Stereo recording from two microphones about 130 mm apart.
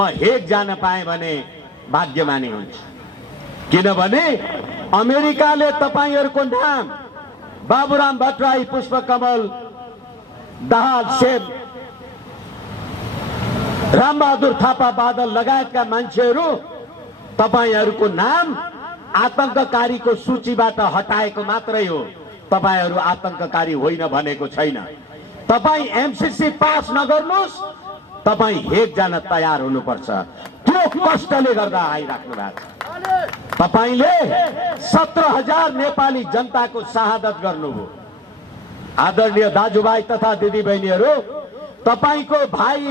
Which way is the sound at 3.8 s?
30° left (ahead or behind).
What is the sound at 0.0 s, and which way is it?
A man's voice, 30° left (ahead or behind).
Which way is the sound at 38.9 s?
30° left (ahead or behind).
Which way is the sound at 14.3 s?
30° left (ahead or behind).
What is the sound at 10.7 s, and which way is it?
A man's voice, 35° left (ahead or behind).